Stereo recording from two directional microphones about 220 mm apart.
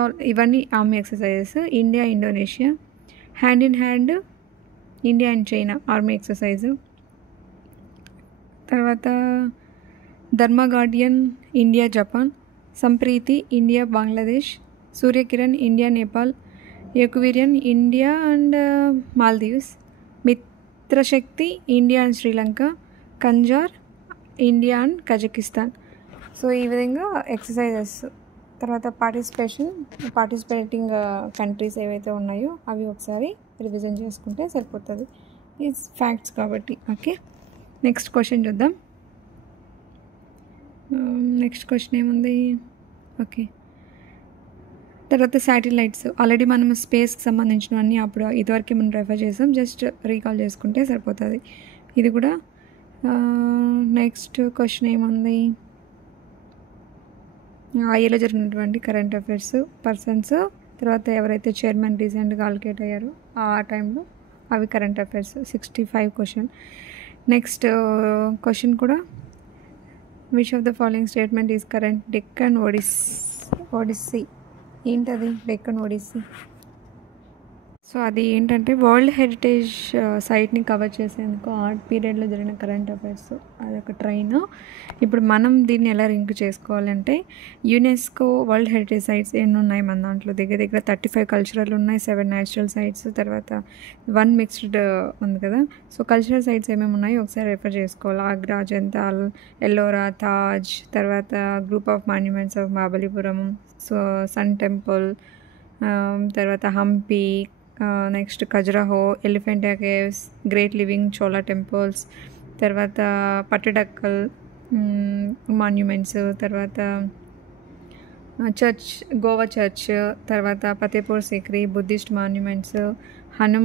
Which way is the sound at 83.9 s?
45° right (ahead or behind).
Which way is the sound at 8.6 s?
40° right (ahead or behind).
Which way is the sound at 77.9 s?
40° right (ahead or behind).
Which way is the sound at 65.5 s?
85° right.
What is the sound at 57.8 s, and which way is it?
A woman's voice, 35° right (ahead or behind).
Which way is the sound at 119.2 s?
45° right (ahead or behind).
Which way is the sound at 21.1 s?
40° right (ahead or behind).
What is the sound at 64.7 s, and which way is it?
A woman's voice, 40° right (ahead or behind).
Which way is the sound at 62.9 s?
90° right.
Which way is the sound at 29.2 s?
20° right (ahead or behind).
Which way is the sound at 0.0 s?
40° right (ahead or behind).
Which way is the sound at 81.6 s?
80° right.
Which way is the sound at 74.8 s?
Centre (ahead or behind).